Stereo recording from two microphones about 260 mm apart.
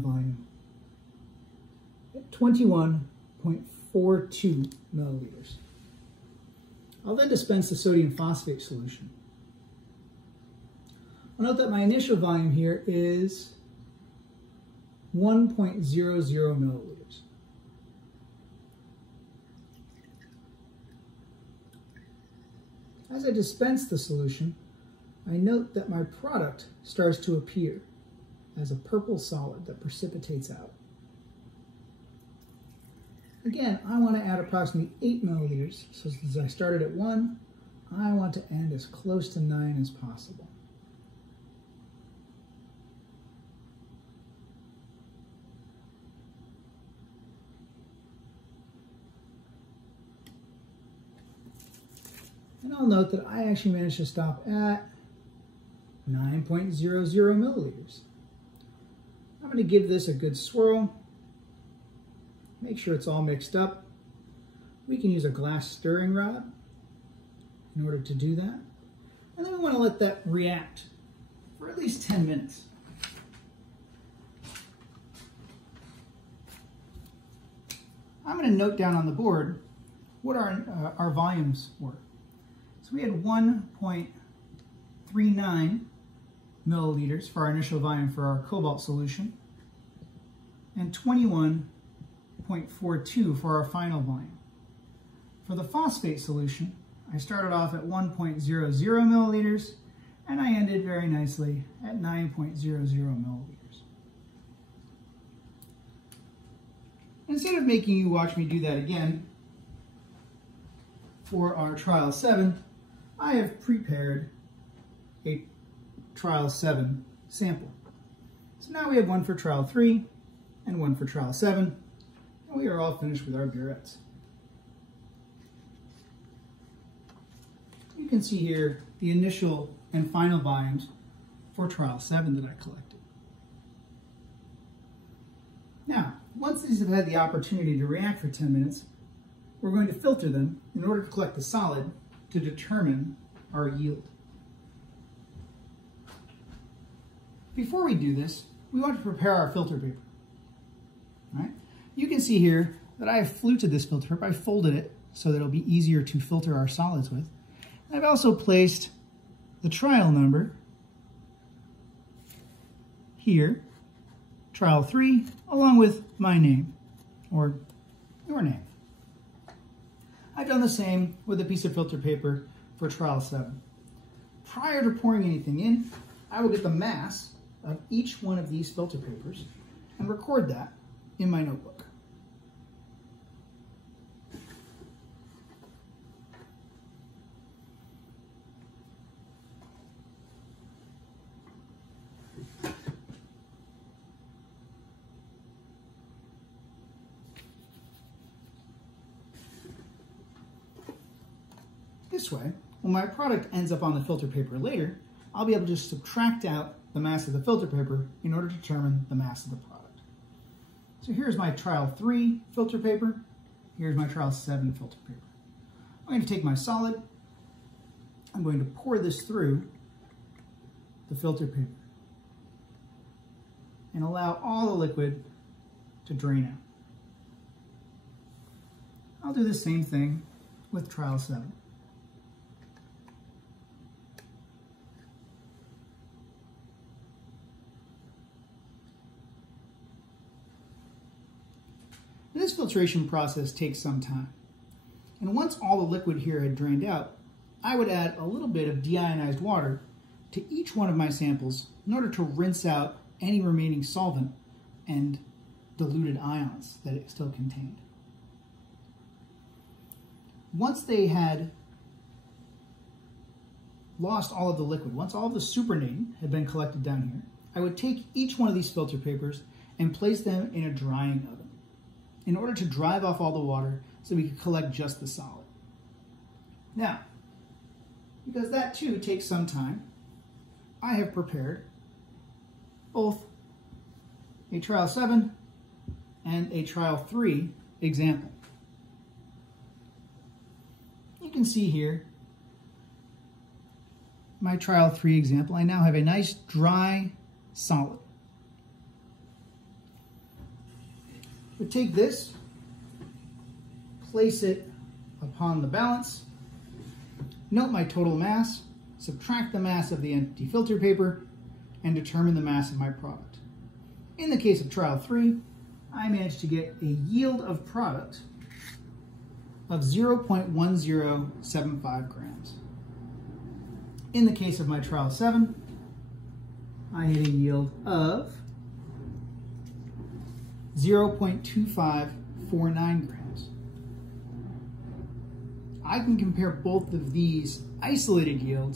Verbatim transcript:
volume at twenty-one point four two milliliters. I'll then dispense the sodium phosphate solution. I'll note that my initial volume here is one point zero zero milliliters. As I dispense the solution, I note that my product starts to appear as a purple solid that precipitates out. Again, I want to add approximately eight milliliters, so since I started at one, I want to end as close to nine as possible. And I'll note that I actually managed to stop at nine point zero zero milliliters. I'm going to give this a good swirl. Make sure it's all mixed up. We can use a glass stirring rod in order to do that. And then we want to let that react for at least ten minutes. I'm going to note down on the board what our, uh, our volumes were. So we had one point three nine milliliters for our initial volume for our cobalt solution, and twenty-one point four two for our final volume. For the phosphate solution, I started off at one point zero zero milliliters, and I ended very nicely at nine point zero zero milliliters. Instead of making you watch me do that again, for our trial seven, I have prepared a trial seven sample. So now we have one for trial three and one for trial seven, and we are all finished with our burettes. You can see here the initial and final volumes for trial seven that I collected. Now, once these have had the opportunity to react for ten minutes, we're going to filter them in order to collect the solid to determine our yield. Before we do this, we want to prepare our filter paper. All right? You can see here that I have fluted this filter paper. I folded it so that it'll be easier to filter our solids with. And I've also placed the trial number here, trial three, along with my name, or your name. I've done the same with a piece of filter paper for trial seven. Prior to pouring anything in, I will get the mass of each one of these filter papers and record that in my notebook. This way, when my product ends up on the filter paper later, I'll be able to subtract out the mass of the filter paper in order to determine the mass of the product. So here's my trial three filter paper. Here's my trial seven filter paper. I'm going to take my solid. I'm going to pour this through the filter paper and allow all the liquid to drain out. I'll do the same thing with trial seven. This filtration process takes some time. And once all the liquid here had drained out, I would add a little bit of deionized water to each one of my samples in order to rinse out any remaining solvent and diluted ions that it still contained. Once they had lost all of the liquid, once all of the supernatant had been collected down here, I would take each one of these filter papers and place them in a drying oven in order to drive off all the water so we could collect just the solid. Now, because that too takes some time, I have prepared both a trial seven and a trial three example. You can see here my trial three example. I now have a nice dry solid. We take this, place it upon the balance, note my total mass, subtract the mass of the empty filter paper, and determine the mass of my product. In the case of trial three, I managed to get a yield of product of zero point one zero seven five grams. In the case of my trial seven, I had a yield of zero point two five four nine grams. I can compare both of these isolated yields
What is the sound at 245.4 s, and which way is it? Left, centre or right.
Speech, left.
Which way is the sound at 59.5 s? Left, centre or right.
Right.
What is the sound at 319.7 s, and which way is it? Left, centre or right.
Speech, left.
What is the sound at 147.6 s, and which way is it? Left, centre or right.
A woman's voice, left.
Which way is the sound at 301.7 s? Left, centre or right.
Left.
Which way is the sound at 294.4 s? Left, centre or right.
Left.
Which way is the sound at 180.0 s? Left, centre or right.
Left.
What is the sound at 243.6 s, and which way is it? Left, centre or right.
Speech, left.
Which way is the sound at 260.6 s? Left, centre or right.
Left.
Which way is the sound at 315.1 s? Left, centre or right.
Centre.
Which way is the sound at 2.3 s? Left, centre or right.
Centre.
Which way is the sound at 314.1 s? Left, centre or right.
Left.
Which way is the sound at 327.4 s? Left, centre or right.
Left.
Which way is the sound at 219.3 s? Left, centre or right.
Centre.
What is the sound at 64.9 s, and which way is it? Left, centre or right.
Speech, right.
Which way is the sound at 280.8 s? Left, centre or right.
Left.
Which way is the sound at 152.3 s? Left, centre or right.
Left.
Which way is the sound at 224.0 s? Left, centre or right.
Centre.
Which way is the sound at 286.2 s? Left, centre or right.
Left.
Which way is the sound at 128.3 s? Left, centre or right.
Centre.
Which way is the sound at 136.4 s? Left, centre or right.
Right.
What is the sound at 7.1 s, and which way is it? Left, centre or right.
Speech, right.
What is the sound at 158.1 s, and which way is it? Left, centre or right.
Speech, left.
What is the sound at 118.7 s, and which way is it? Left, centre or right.
Speech, centre.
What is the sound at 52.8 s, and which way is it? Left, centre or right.
Speech, centre.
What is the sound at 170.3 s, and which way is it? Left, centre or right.
Speech, left.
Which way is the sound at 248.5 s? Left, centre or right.
Left.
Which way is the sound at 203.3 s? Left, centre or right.
Left.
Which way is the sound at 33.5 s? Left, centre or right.
Centre.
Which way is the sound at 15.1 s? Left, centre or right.
Centre.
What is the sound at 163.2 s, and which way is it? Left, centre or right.
Speech, left.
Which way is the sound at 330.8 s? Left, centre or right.
Left.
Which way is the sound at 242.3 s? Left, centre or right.
Left.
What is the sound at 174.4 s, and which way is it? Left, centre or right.
Speech, left.